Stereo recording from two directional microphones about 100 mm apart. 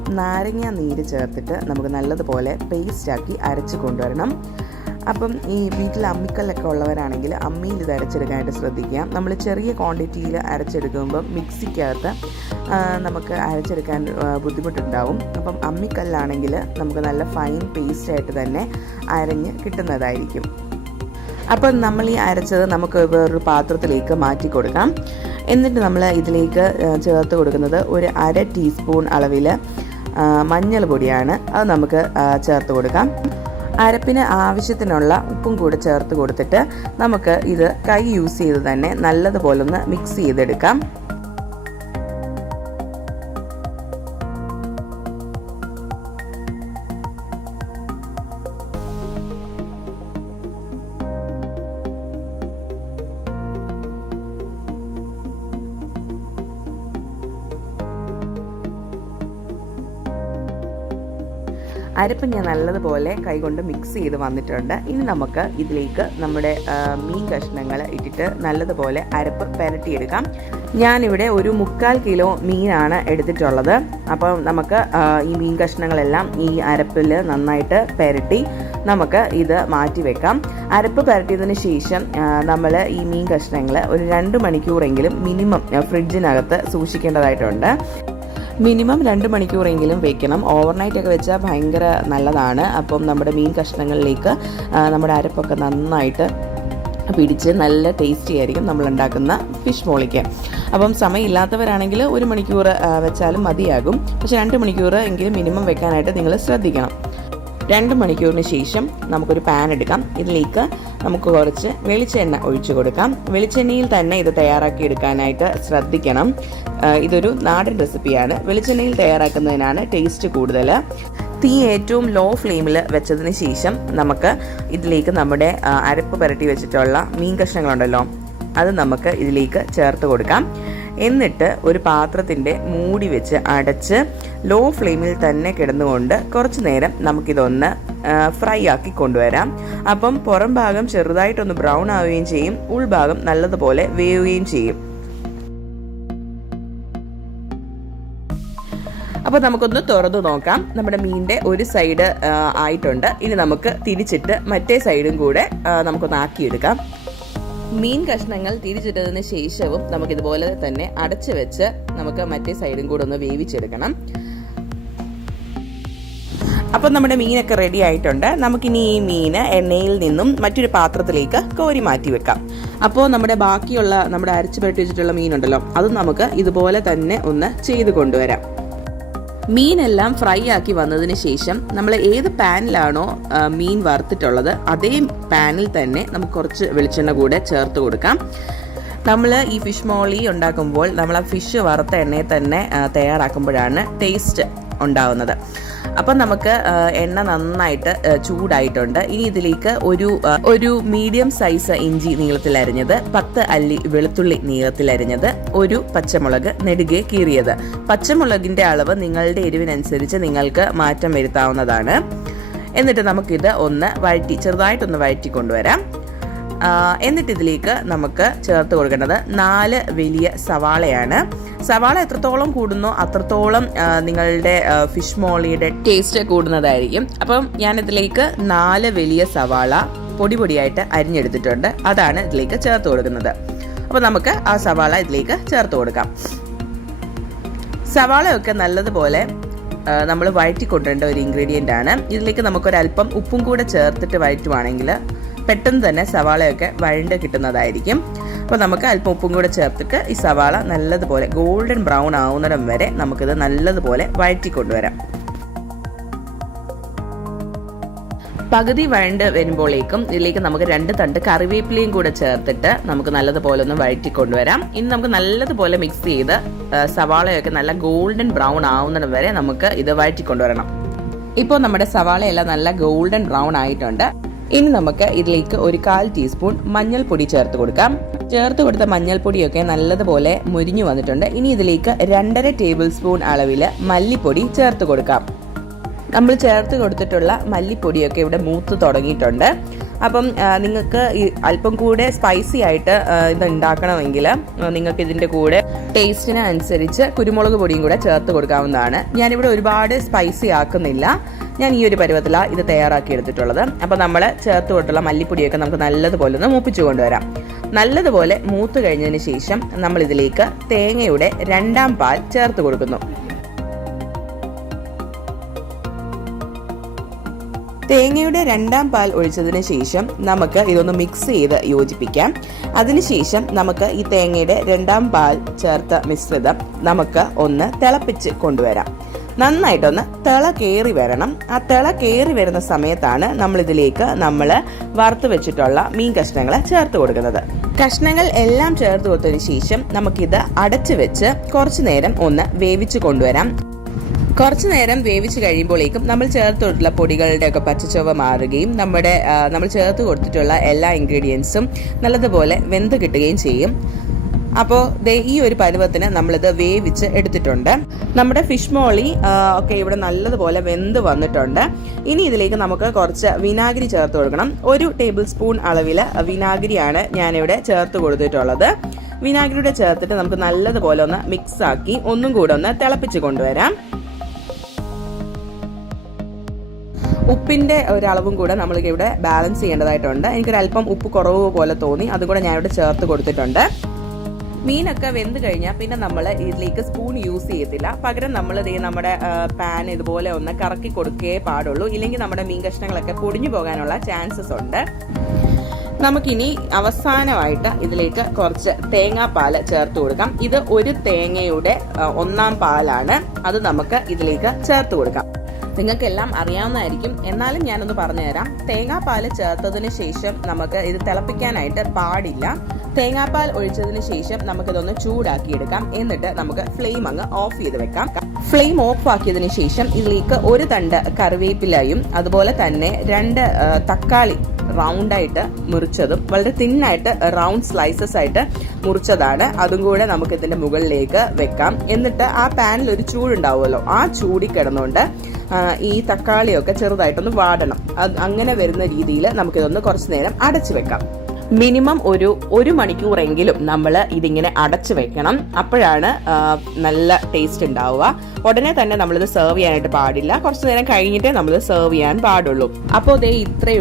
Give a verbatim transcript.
നാരങ്ങ നീര് ചേർത്തിട്ട് നമുക്ക് നല്ലതുപോലെ പേസ്റ്റാക്കി അരച്ച് കൊണ്ടുവരണം. അപ്പം ഈ വീട്ടിൽ അമ്മിക്കല്ലൊക്കെ ഉള്ളവരാണെങ്കിൽ അമ്മിയിൽ ഇത് അരച്ചെടുക്കാനായിട്ട് ശ്രദ്ധിക്കുക. നമ്മൾ ചെറിയ ക്വാണ്ടിറ്റിയിൽ അരച്ചെടുക്കുമ്പോൾ മിക്സിക്കകത്ത് നമുക്ക് അരച്ചെടുക്കാൻ ബുദ്ധിമുട്ടുണ്ടാവും. അപ്പം അമ്മിക്കല്ലാണെങ്കിൽ നമുക്ക് നല്ല ഫൈൻ പേസ്റ്റായിട്ട് തന്നെ അരഞ്ഞ് കിട്ടുന്നതായിരിക്കും. അപ്പം നമ്മൾ ഈ അരച്ചത് നമുക്ക് വേറൊരു പാത്രത്തിലേക്ക് മാറ്റി കൊടുക്കാം. എന്നിട്ട് നമ്മൾ ഇതിലേക്ക് ചേർത്ത് കൊടുക്കുന്നത് ഒരു അര ടീസ്പൂൺ അളവിൽ മഞ്ഞൾ പൊടിയാണ്. അത് നമുക്ക് ചേർത്ത് കൊടുക്കാം. അരപ്പിന് ആവശ്യത്തിനുള്ള ഉപ്പും കൂടി ചേർത്ത് കൊടുത്തിട്ട് നമുക്ക് ഇത് കൈ യൂസ് ചെയ്ത് തന്നെ നല്ലതുപോലെ ഒന്ന് മിക്സ് ചെയ്തെടുക്കാം. അരപ്പ് ഞാൻ നല്ലതുപോലെ കൈകൊണ്ട് മിക്സ് ചെയ്ത് വന്നിട്ടുണ്ട്. ഇനി നമുക്ക് ഇതിലേക്ക് നമ്മുടെ മീൻ കഷ്ണങ്ങൾ ഇട്ടിട്ട് നല്ലതുപോലെ അരപ്പ് പുരട്ടിയെടുക്കാം. ഞാനിവിടെ ഒരു മുക്കാൽ കിലോ മീനാണ് എടുത്തിട്ടുള്ളത്. അപ്പോൾ നമുക്ക് ഈ മീൻ കഷ്ണങ്ങളെല്ലാം ഈ അരപ്പിൽ നന്നായിട്ട് പുരട്ടി നമുക്ക് ഇത് മാറ്റി വെക്കാം. അരപ്പ് പുരട്ടിയതിന് ശേഷം നമ്മൾ ഈ മീൻ കഷ്ണങ്ങൾ ഒരു രണ്ട് മണിക്കൂറെങ്കിലും മിനിമം ഫ്രിഡ്ജിനകത്ത് സൂക്ഷിക്കേണ്ടതായിട്ടുണ്ട്. മിനിമം രണ്ട് മണിക്കൂറെങ്കിലും വെക്കണം. ഓവർനൈറ്റൊക്കെ വെച്ചാൽ ഭയങ്കര നല്ലതാണ്. അപ്പം നമ്മുടെ മീൻ കഷ്ണങ്ങളിലേക്ക് നമ്മുടെ അരപ്പൊക്കെ നന്നായിട്ട് പിടിച്ച് നല്ല ടേസ്റ്റി ആയിരിക്കും നമ്മൾ ഉണ്ടാക്കുന്ന ഫിഷ് മോളിക്ക്. അപ്പം സമയമില്ലാത്തവരാണെങ്കിൽ ഒരു മണിക്കൂർ വെച്ചാലും മതിയാകും. പക്ഷേ രണ്ട് മണിക്കൂർ എങ്കിലും മിനിമം വെക്കാനായിട്ട് നിങ്ങൾ ശ്രദ്ധിക്കണം. രണ്ട് മണിക്കൂറിന് ശേഷം നമുക്കൊരു പാൻ എടുക്കാം. ഇതിലേക്ക് നമുക്ക് കുറച്ച് വെളിച്ചെണ്ണ ഒഴിച്ചു കൊടുക്കാം. വെളിച്ചെണ്ണയിൽ തന്നെ ഇത് തയ്യാറാക്കി എടുക്കാനായിട്ട് ശ്രദ്ധിക്കണം. ഇതൊരു നാടൻ റെസിപ്പിയാണ്. വെളിച്ചെണ്ണയിൽ തയ്യാറാക്കുന്നതിനാണ് ടേസ്റ്റ് കൂടുതൽ. തീ ഏറ്റവും ലോ ഫ്ലെയിമിൽ വെച്ചതിന് ശേഷം നമുക്ക് ഇതിലേക്ക് നമ്മുടെ അരപ്പ് പുരട്ടി വെച്ചിട്ടുള്ള മീൻ കഷ്ണങ്ങളുണ്ടല്ലോ അത് നമുക്ക് ഇതിലേക്ക് ചേർത്ത് കൊടുക്കാം. എന്നിട്ട് ഒരു പാത്രത്തിൻ്റെ മൂടി വെച്ച് അടച്ച് ലോ ഫ്ലെയിമിൽ തന്നെ കിടന്നുകൊണ്ട് കുറച്ച് നേരം നമുക്കിതൊന്ന് ഫ്രൈ ആക്കി കൊണ്ടുവരാം. അപ്പം പുറം ഭാഗം ചെറുതായിട്ടൊന്ന് ബ്രൗൺ ആവുകയും ചെയ്യും, ഉൾഭാഗം നല്ലതുപോലെ വേവുകയും ചെയ്യും. അപ്പോൾ നമുക്കൊന്ന് തുറന്നു നോക്കാം. നമ്മുടെ മീനിൻ്റെ ഒരു സൈഡ് ആയിട്ടുണ്ട്. ഇനി നമുക്ക് തിരിച്ചിട്ട് മറ്റേ സൈഡും കൂടെ നമുക്കൊന്ന് ആക്കിയെടുക്കാം. മീൻ കഷ്ണങ്ങൾ തിരിച്ചിട്ടതിന് ശേഷവും നമുക്കിതുപോലെ തന്നെ അടച്ചു വെച്ച് നമുക്ക് മറ്റേ സൈഡും കൂടെ ഒന്ന് വേവിച്ചെടുക്കണം. അപ്പം നമ്മുടെ മീനൊക്കെ റെഡി ആയിട്ടുണ്ട്. നമുക്കിനി ഈ മീൻ എണ്ണയിൽ നിന്നും മറ്റൊരു പാത്രത്തിലേക്ക് കോരി മാറ്റി വെക്കാം. അപ്പോൾ നമ്മുടെ ബാക്കിയുള്ള നമ്മുടെ അരച്ചു പുരട്ടി വെച്ചിട്ടുള്ള മീനുണ്ടല്ലോ അത് നമുക്ക് ഇതുപോലെ തന്നെ ഒന്ന് ചെയ്ത് കൊണ്ടുവരാം. മീനെല്ലാം ഫ്രൈ ആക്കി വന്നതിന് ശേഷം നമ്മൾ ഏത് പാനിലാണോ മീൻ വറുത്തിട്ടുള്ളത് അതേ പാനിൽ തന്നെ നമുക്ക് കുറച്ച് വെളിച്ചെണ്ണ കൂടെ ചേർത്ത് കൊടുക്കാം. നമ്മൾ ഈ ഫിഷ് മോളി ഉണ്ടാക്കുമ്പോൾ നമ്മൾ ആ ഫിഷ് വറുത്ത എണ്ണയിൽ തന്നെ തയ്യാറാക്കുമ്പോഴാണ് ടേസ്റ്റ് ഉണ്ടാവുന്നത്. അപ്പം നമുക്ക് എണ്ണ നന്നായിട്ട് ചൂടായിട്ടുണ്ട്. ഇനി ഇതിലേക്ക് ഒരു ഒരു മീഡിയം സൈസ് ഇഞ്ചി നീളത്തിൽ അരിഞ്ഞത്, പത്ത് അല്ലി വെളുത്തുള്ളി നീളത്തിൽ അരിഞ്ഞത്, ഒരു പച്ചമുളക് നെടുകെ കീറിയത്. പച്ചമുളകിന്റെ അളവ് നിങ്ങളുടെ എരിവിനനുസരിച്ച് നിങ്ങൾക്ക് മാറ്റം വരുത്താവുന്നതാണ്. എന്നിട്ട് നമുക്കിത് ഒന്ന് വഴറ്റി ചെറുതായിട്ടൊന്ന് വഴറ്റി കൊണ്ടുവരാം. എന്നിട്ട് ഇതിലേക്ക് നമുക്ക് ചേർത്ത് കൊടുക്കേണ്ടത് നാല് വലിയ സവാളയാണ്. സവാള എത്രത്തോളം കൂടുന്നോ അത്രത്തോളം നിങ്ങളുടെ ഫിഷ് മോളിയുടെ ടേസ്റ്റ് കൂടുന്നതായിരിക്കും. അപ്പം ഞാനിതിലേക്ക് നാല് വലിയ സവാള പൊടി പൊടിയായിട്ട് അരിഞ്ഞെടുത്തിട്ടുണ്ട്. അതാണ് ഇതിലേക്ക് ചേർത്ത് കൊടുക്കുന്നത്. അപ്പോൾ നമുക്ക് ആ സവാള ഇതിലേക്ക് ചേർത്ത് കൊടുക്കാം. സവാളയൊക്കെ നല്ലതുപോലെ നമ്മൾ വഴറ്റിക്കൊണ്ടേണ്ട ഒരു ഇൻഗ്രീഡിയൻ്റ് ആണ്. ഇതിലേക്ക് നമുക്കൊരല്പം ഉപ്പും കൂടെ ചേർത്തിട്ട് വഴറ്റുവാണെങ്കിൽ പെട്ടെന്ന് തന്നെ സവാളയൊക്കെ വഴണ്ട് കിട്ടുന്നതായിരിക്കും. അപ്പോൾ നമുക്ക് അല്പം ഉപ്പും കൂടെ ചേർത്തിട്ട് ഈ സവാള നല്ലതുപോലെ ഗോൾഡൻ ബ്രൗൺ ആവുന്നിടം വരെ നമുക്കിത് നല്ലതുപോലെ വഴറ്റിക്കൊണ്ടുവരാം. പകുതി വഴണ്ട് വരുമ്പോഴേക്കും ഇതിലേക്ക് നമുക്ക് രണ്ട് തണ്ട് കറിവേപ്പിലയും കൂടെ ചേർത്തിട്ട് നമുക്ക് നല്ലതുപോലെ ഒന്ന് വഴറ്റിക്കൊണ്ടുവരാം. ഇനി നമുക്ക് നല്ലതുപോലെ മിക്സ് ചെയ്ത് സവാളയൊക്കെ നല്ല ഗോൾഡൻ ബ്രൗൺ ആവുന്നിടം വരെ നമുക്ക് ഇത് വഴറ്റിക്കൊണ്ടുവരണം. ഇപ്പോൾ നമ്മുടെ സവാളയെല്ലാം നല്ല ഗോൾഡൻ ബ്രൗൺ ആയിട്ടുണ്ട്. ഇനി നമുക്ക് ഇതിലേക്ക് ഒരു കാൽ ടീസ്പൂൺ മഞ്ഞൾപ്പൊടി ചേർത്ത് കൊടുക്കാം. ചേർത്ത് കൊടുത്ത മഞ്ഞൾപ്പൊടിയൊക്കെ നല്ലതുപോലെ മുരിഞ്ഞു വന്നിട്ടുണ്ട്. ഇനി ഇതിലേക്ക് രണ്ടര ടേബിൾ സ്പൂൺ അളവിൽ മല്ലിപ്പൊടി ചേർത്ത് കൊടുക്കാം. നമ്മൾ ചേർത്ത് കൊടുത്തിട്ടുള്ള മല്ലിപ്പൊടിയൊക്കെ ഇവിടെ മൂത്ത് തുടങ്ങിയിട്ടുണ്ട്. അപ്പം നിങ്ങൾക്ക് അല്പം കൂടെ സ്പൈസി ആയിട്ട് ഇത് ഉണ്ടാക്കണമെങ്കിൽ നിങ്ങൾക്ക് ഇതിൻ്റെ കൂടെ ടേസ്റ്റിന് അനുസരിച്ച് കുരുമുളക് പൊടിയും കൂടെ ചേർത്ത് കൊടുക്കാവുന്നതാണ്. ഞാനിവിടെ ഒരുപാട് സ്പൈസി ആക്കുന്നില്ല. ഞാൻ ഈ ഒരു പരുവത്തിലാണ് ഇത് തയ്യാറാക്കി എടുത്തിട്ടുള്ളത്. അപ്പോൾ നമ്മൾ ചേർത്ത് കൊടുത്തുള്ള മല്ലിപ്പൊടിയൊക്കെ നമുക്ക് നല്ലതുപോലെ ഒന്ന് മൂപ്പിച്ചു കൊണ്ടുവരാം. നല്ലതുപോലെ മൂത്ത് കഴിഞ്ഞതിന് ശേഷം നമ്മൾ ഇതിലേക്ക് തേങ്ങയുടെ രണ്ടാം പാൽ ചേർത്ത് കൊടുക്കുന്നു. തേങ്ങയുടെ രണ്ടാം പാൽ ഒഴിച്ചതിന് ശേഷം നമുക്ക് ഇതൊന്ന് മിക്സ് ചെയ്ത് യോജിപ്പിക്കാം. അതിനുശേഷം നമുക്ക് ഈ തേങ്ങയുടെ രണ്ടാം പാൽ ചേർത്ത മിശ്രിതം നമുക്ക് ഒന്ന് തിളപ്പിച്ച് കൊണ്ടുവരാം. നന്നായിട്ടൊന്ന് തിള കയറി വരണം. ആ തിള കയറി വരുന്ന സമയത്താണ് നമ്മൾ ഇതിലേക്ക് നമ്മൾ വറുത്ത് വെച്ചിട്ടുള്ള മീൻ കഷ്ണങ്ങൾ ചേർത്ത് കൊടുക്കുന്നത്. കഷ്ണങ്ങൾ എല്ലാം ചേർത്ത് കൊടുത്തതിന് ശേഷം നമുക്കിത് അടച്ചു വെച്ച് കുറച്ചു നേരം ഒന്ന് വേവിച്ച് കൊണ്ടുവരാം. കുറച്ചു നേരം വേവിച്ച് കഴിയുമ്പോഴേക്കും നമ്മൾ ചേർത്ത് കൊടുത്തിട്ടുള്ള പൊടികളുടെ ഒക്കെ പച്ചച്ചൊവ മാറുകയും നമ്മുടെ നമ്മൾ ചേർത്ത് കൊടുത്തിട്ടുള്ള എല്ലാ ഇൻഗ്രീഡിയൻസും നല്ലതുപോലെ വെന്ത് കിട്ടുകയും ചെയ്യും. അപ്പോൾ ദേ ഈ ഒരു പരുവത്തിന് നമ്മളിത് വേവിച്ച് എടുത്തിട്ടുണ്ട്. നമ്മുടെ ഫിഷ് മോളി ഒക്കെ ഇവിടെ നല്ലതുപോലെ വെന്ത് വന്നിട്ടുണ്ട്. ഇനി ഇതിലേക്ക് നമുക്ക് കുറച്ച് വിനാഗിരി ചേർത്ത് കൊടുക്കണം. ഒരു ടേബിൾ സ്പൂൺ അളവിൽ വിനാഗിരിയാണ് ഞാനിവിടെ ചേർത്ത് കൊടുത്തിട്ടുള്ളത്. വിനാഗിരിയുടെ ചേർത്തിട്ട് നമുക്ക് നല്ലതുപോലെ ഒന്ന് മിക്സ് ആക്കി ഒന്നും കൂടെ ഒന്ന് തിളപ്പിച്ച് കൊണ്ടുവരാം. ഉപ്പിൻ്റെ ഒരളവും കൂടെ നമ്മൾക്ക് ഇവിടെ ബാലൻസ് ചെയ്യേണ്ടതായിട്ടുണ്ട്. എനിക്കൊരല്പം ഉപ്പ് കുറവ് പോലെ തോന്നി, അതുകൂടെ ഞാനിവിടെ ചേർത്ത് കൊടുത്തിട്ടുണ്ട്. മീനൊക്കെ വെന്ത് കഴിഞ്ഞാൽ പിന്നെ നമ്മൾ ഇതിലേക്ക് സ്പൂൺ യൂസ് ചെയ്യത്തില്ല. പകരം നമ്മൾ നമ്മുടെ പാൻ ഇതുപോലെ ഒന്ന് കറക്കി കൊടുക്കേ പാടുള്ളൂ. ഇല്ലെങ്കിൽ നമ്മുടെ മീൻ കഷ്ണങ്ങളൊക്കെ പൊടിഞ്ഞു പോകാനുള്ള ചാൻസസ് ഉണ്ട്. നമുക്കിനി അവസാനമായിട്ട് ഇതിലേക്ക് കുറച്ച് തേങ്ങാപ്പാൽ ചേർത്ത് കൊടുക്കാം. ഇത് ഒരു തേങ്ങയുടെ ഒന്നാം പാലാണ്. അത് നമുക്ക് ഇതിലേക്ക് ചേർത്ത് കൊടുക്കാം. നിങ്ങൾക്കെല്ലാം അറിയാവുന്നതായിരിക്കും, എന്നാലും ഞാനൊന്ന് പറഞ്ഞുതരാം. തേങ്ങാപ്പാൽ ചേർത്തതിന് ശേഷം നമുക്ക് ഇത് തിളപ്പിക്കാനായിട്ട് പാടില്ല. തേങ്ങാപ്പാൽ ഒഴിച്ചതിന് ശേഷം നമുക്കിതൊന്ന് ചൂടാക്കി എടുക്കാം. എന്നിട്ട് നമുക്ക് ഫ്ലെയിം അങ്ങ് ഓഫ് ചെയ്ത് വെക്കാം. ഫ്ലെയിം ഓഫ് ആക്കിയതിന് ശേഷം ഇതിലേക്ക് ഒരു തണ്ട് കറിവേപ്പിലയും അതുപോലെ തന്നെ രണ്ട് തക്കാളി റൗണ്ടായിട്ട് മുറിച്ചതും വളരെ തിന്നായിട്ട് റൗണ്ട് സ്ലൈസസ് ആയിട്ട് മുറിച്ചതാണ്, അതും കൂടെ നമുക്ക് ഇതിന്റെ മുകളിലേക്ക് വെക്കാം. എന്നിട്ട് ആ പാനിൽ ഒരു ചൂടുണ്ടാവുമല്ലോ, ആ ചൂടി കിടന്നുകൊണ്ട് ഈ തക്കാളിയൊക്കെ ചെറുതായിട്ടൊന്ന് വാടണം. അങ്ങനെ വരുന്ന രീതിയിൽ നമുക്കിതൊന്ന് കുറച്ചു നേരം അടച്ചു വെക്കാം. മിനിമം ഒരു ഒരു മണിക്കൂറെങ്കിലും നമ്മൾ ഇതിങ്ങനെ അടച്ചു വെക്കണം. അപ്പോഴാണ് നല്ല ടേസ്റ്റ് ഉണ്ടാവുക. ഉടനെ തന്നെ നമ്മളിത് സെർവ് ചെയ്യാനായിട്ട് പാടില്ല. കുറച്ചു നേരം കഴിഞ്ഞിട്ടേ നമ്മൾ സെർവ് ചെയ്യാൻ പാടുള്ളൂ. അപ്പോൾ ദേ ഇത്രയും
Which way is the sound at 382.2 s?
30° right (ahead or behind).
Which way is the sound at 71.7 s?
30° right (ahead or behind).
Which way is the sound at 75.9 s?
30° right (ahead or behind).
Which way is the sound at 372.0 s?
10° right (ahead or behind).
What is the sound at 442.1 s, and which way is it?
Speech, 15° right (ahead or behind).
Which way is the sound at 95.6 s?
45° right (ahead or behind).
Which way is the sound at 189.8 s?
40° right (ahead or behind).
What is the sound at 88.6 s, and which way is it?
Speech, 40° right (ahead or behind).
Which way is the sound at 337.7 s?
45° right (ahead or behind).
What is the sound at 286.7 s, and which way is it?
Speech, 35° right (ahead or behind).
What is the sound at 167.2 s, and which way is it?
Speech, 30° right (ahead or behind).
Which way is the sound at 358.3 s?
30° right (ahead or behind).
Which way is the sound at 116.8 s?
45° right (ahead or behind).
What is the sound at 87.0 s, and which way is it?
Speech, 35° right (ahead or behind).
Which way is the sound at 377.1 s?
30° right (ahead or behind).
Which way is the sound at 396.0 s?
50° right (ahead or behind).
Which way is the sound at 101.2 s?
55° right (ahead or behind).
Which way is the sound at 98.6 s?
35° right (ahead or behind).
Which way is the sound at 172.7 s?
40° right (ahead or behind).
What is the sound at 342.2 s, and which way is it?
A woman's voice, 30° right (ahead or behind).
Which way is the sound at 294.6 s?
10° right (ahead or behind).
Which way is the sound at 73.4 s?
10° right (ahead or behind).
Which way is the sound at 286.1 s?
35° right (ahead or behind).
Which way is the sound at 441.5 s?
55° right (ahead or behind).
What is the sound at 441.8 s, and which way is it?
Speech, 30° right (ahead or behind).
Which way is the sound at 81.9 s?
25° right (ahead or behind).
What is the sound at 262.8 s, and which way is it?
Speech, 35° right (ahead or behind).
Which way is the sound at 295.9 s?
45° right (ahead or behind).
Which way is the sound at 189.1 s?
50° right (ahead or behind).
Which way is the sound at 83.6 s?
35° right (ahead or behind).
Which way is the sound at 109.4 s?
60° right (ahead or behind).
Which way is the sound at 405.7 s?
40° right (ahead or behind).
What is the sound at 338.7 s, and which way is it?
A woman's voice, 25° right (ahead or behind).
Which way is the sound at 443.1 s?
25° right (ahead or behind).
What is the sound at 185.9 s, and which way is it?
Speech, 40° right (ahead or behind).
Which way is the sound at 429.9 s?
30° right (ahead or behind).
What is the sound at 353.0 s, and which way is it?
A woman's voice, 40° right (ahead or behind).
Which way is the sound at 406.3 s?
50° right (ahead or behind).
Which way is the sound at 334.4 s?
20° right (ahead or behind).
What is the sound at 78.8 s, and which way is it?
Speech, 20° right (ahead or behind).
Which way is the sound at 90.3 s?
35° right (ahead or behind).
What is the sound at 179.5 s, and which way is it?
Speech, 60° right (ahead or behind).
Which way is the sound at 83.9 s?
25° right (ahead or behind).